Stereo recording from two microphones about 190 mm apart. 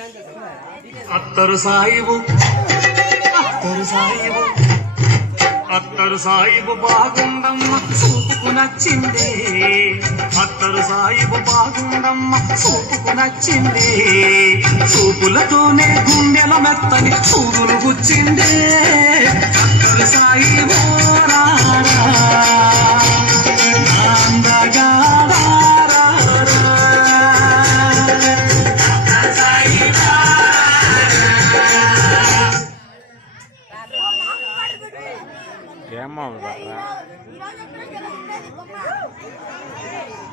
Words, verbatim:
అత్తరు సాయిబు అత్తరు సాయిబు అత్తరు సాయిబు బాగుండమ్మ చూపుకు నచ్చింది అత్తరు సాయిబు బాగుండమ్మ చూపుకు నచ్చింది చూపులతోనే గుండెల మెత్తని చూదులు గుచ్చింది అత్తరు సాయిబు ఏమో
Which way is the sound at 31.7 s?
25° right (ahead or behind).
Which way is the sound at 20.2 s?
25° right (ahead or behind).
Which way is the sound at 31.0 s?
65° right (ahead or behind).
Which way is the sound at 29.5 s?
25° right (ahead or behind).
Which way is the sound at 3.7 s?
35° right (ahead or behind).